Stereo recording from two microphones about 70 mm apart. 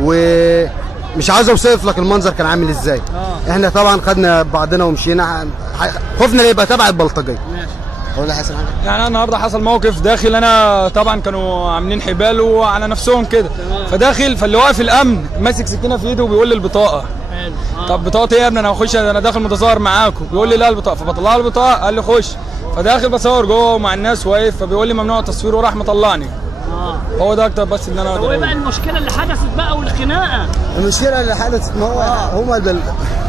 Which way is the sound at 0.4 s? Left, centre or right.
Centre.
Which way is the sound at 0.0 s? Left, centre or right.
Centre.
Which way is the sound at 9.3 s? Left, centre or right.
Centre.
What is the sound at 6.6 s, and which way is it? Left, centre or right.
Speech, left.